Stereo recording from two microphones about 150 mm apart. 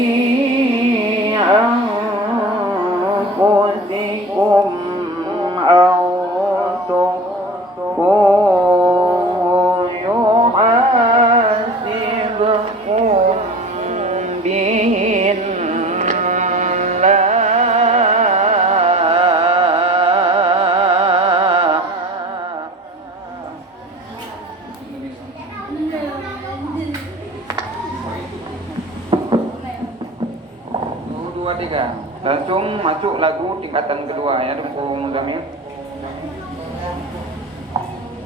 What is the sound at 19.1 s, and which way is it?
Music, 35° right (ahead or behind).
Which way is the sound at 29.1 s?
35° right (ahead or behind).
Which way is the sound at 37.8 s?
35° right (ahead or behind).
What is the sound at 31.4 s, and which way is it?
A man's voice, 35° right (ahead or behind).